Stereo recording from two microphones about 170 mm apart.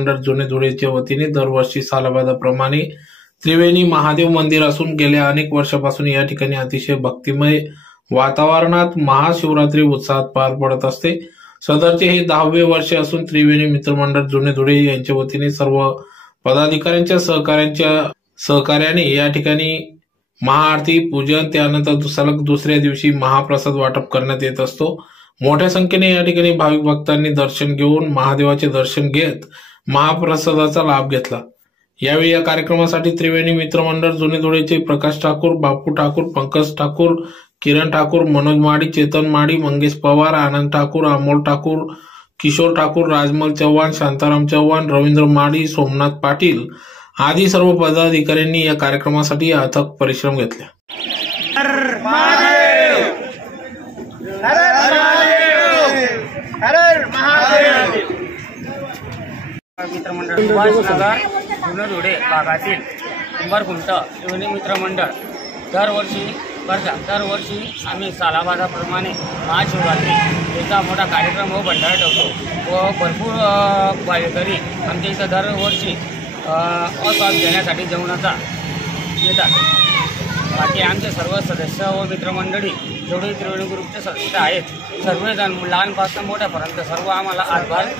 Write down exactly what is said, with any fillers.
जुने धुळेच्या वतीने दरवर्षी सालाबादाप्रमाणे त्रिवेणी महादेव मंदिर असून गेल्या अनेक वर्षापासून या ठिकाणी अतिशय भक्तिमय वातावरणात महाशिवरात्री उत्साहात पार पडत असते। सदरचे हे दहावे वर्ष असून त्रिवेणी मित्रमंडळ जुने धुळे यांच्या वतीने सर्व पदाधिकाऱ्यांच्या सहकार्यांच्या सहकार्याने या ठिकाणी महाआरती पूजन त्यानंतर सलग दुसऱ्या दिवशी महाप्रसाद वाटप करण्यात येत असतो। मोठ्या संख्येने या ठिकाणी भाविक भक्तांनी दर्शन घेऊन महादेवाचे दर्शन घेत महाप्रसादाचा लाभ घेतला। यावेळी या कार्यक्रमासाठी त्रिवेणी मित्रमंडळ जुने धुळेचे प्रकाश ठाकूर, बापू ठाकूर, पंकज ठाकूर, किरण ठाकूर, मनोज माडी, चेतन माडी, मंगेश पवार, आनंद ठाकूर, अमोल ठाकूर, किशोर ठाकूर, राजमल चव्हाण, शांताराम चव्हाण, रवींद्र माडी, सोमनाथ पाटील आदी सर्व पदाधिकाऱ्यांनी या कार्यक्रमासाठी अथक परिश्रम घेतले। मित्रमंडळ उल्हासनगर जुने धुळे भागातील उंबरखुंट त्रिवेणी मित्रमंडळ दरवर्षी करतात। दरवर्षी आम्ही सालाबादाप्रमाणे महाशिवरात्री याचा मोठा कार्यक्रम व भंडारा ठेवतो व भरपूर भाविकरी आमच्या इथं दरवर्षी अस्वाद घेण्यासाठी जेवणाचा येतात। बाकी आमचे सर्व सदस्य व मित्रमंडळी जेवढे त्रिवेणी ग्रुपचे सदस्य आहेत सर्वजण लहानपासून मोठ्यापर्यंत सर्व आम्हाला आभार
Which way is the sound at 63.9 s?
5° left (ahead or behind).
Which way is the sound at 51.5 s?
Centre (ahead or behind).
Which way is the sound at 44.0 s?
Centre (ahead or behind).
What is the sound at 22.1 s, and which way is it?
A man's voice, 5° right (ahead or behind).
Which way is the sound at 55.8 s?
15° right (ahead or behind).